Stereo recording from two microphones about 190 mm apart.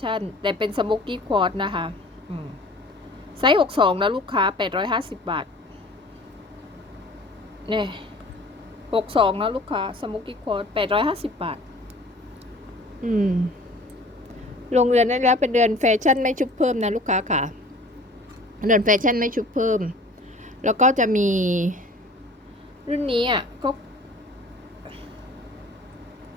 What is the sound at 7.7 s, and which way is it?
A woman's voice, 25° right (ahead or behind).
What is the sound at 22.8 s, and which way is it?
A woman's voice, 30° right (ahead or behind).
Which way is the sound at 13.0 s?
45° right (ahead or behind).